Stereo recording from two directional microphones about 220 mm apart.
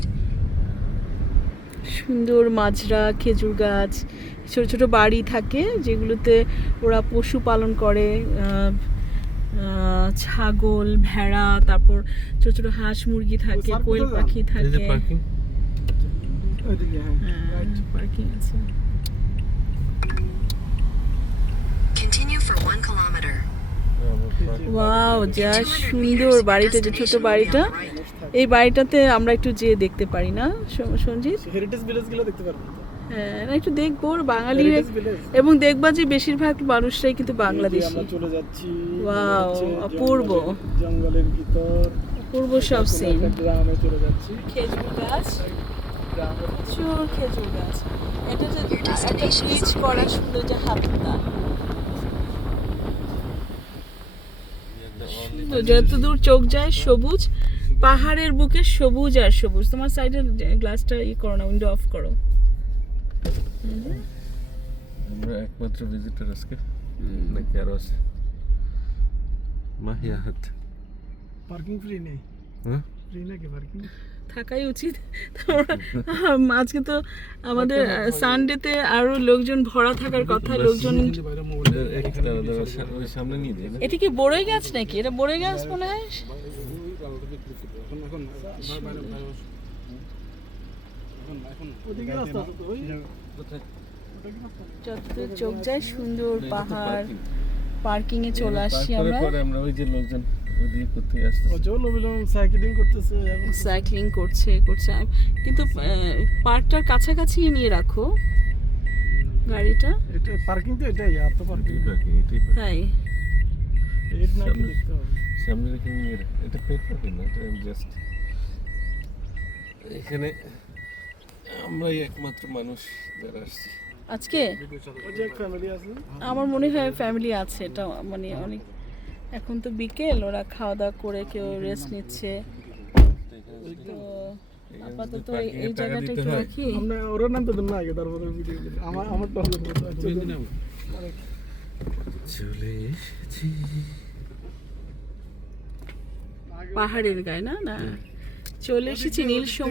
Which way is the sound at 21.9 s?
55° left (ahead or behind).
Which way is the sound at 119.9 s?
15° left (ahead or behind).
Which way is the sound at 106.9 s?
20° left (ahead or behind).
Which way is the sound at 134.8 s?
20° left (ahead or behind).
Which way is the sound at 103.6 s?
15° left (ahead or behind).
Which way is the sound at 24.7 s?
15° right (ahead or behind).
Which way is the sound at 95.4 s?
10° left (ahead or behind).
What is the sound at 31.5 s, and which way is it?
Speech, 40° right (ahead or behind).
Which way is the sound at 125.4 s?
25° right (ahead or behind).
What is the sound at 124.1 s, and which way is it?
Speech, 15° left (ahead or behind).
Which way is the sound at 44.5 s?
5° right (ahead or behind).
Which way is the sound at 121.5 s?
40° left (ahead or behind).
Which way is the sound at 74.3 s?
5° right (ahead or behind).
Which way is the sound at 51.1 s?
Centre (ahead or behind).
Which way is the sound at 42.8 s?
Centre (ahead or behind).